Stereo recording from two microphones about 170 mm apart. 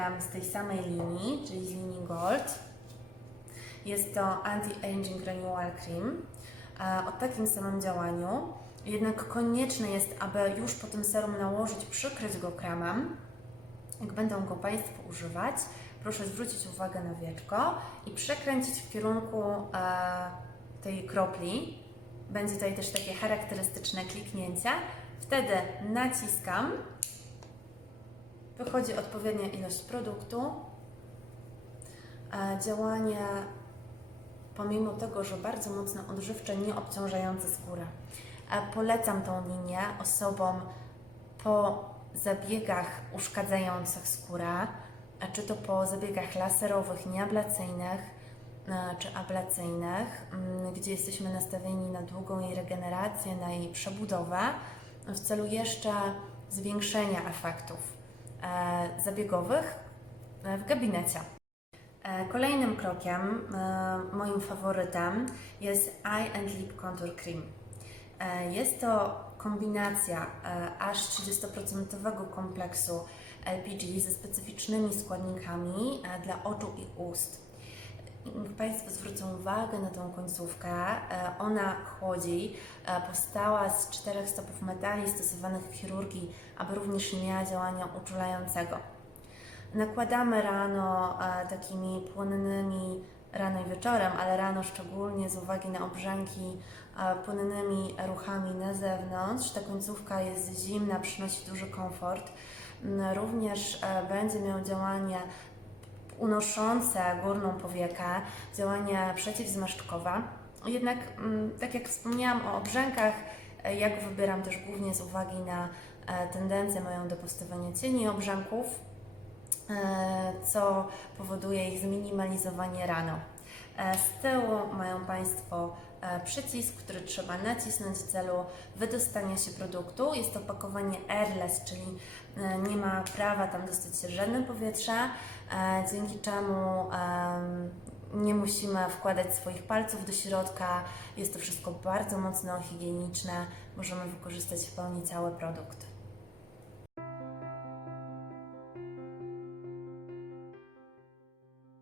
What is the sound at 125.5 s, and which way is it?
A woman's voice, 5° left (ahead or behind).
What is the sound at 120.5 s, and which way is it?
A woman's voice, 5° left (ahead or behind).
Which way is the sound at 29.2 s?
10° left (ahead or behind).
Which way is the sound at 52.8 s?
5° left (ahead or behind).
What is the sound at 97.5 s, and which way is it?
A woman's voice, 10° left (ahead or behind).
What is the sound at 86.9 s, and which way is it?
A woman's voice, 10° left (ahead or behind).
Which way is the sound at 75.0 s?
10° left (ahead or behind).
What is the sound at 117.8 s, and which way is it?
A woman's voice, 5° left (ahead or behind).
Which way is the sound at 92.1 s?
5° left (ahead or behind).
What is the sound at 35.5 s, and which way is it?
A woman's voice, 10° left (ahead or behind).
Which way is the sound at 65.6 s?
5° left (ahead or behind).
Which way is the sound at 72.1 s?
10° left (ahead or behind).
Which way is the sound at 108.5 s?
10° left (ahead or behind).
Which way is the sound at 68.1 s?
5° left (ahead or behind).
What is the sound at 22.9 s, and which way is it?
A woman's voice, 10° left (ahead or behind).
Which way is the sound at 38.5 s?
10° left (ahead or behind).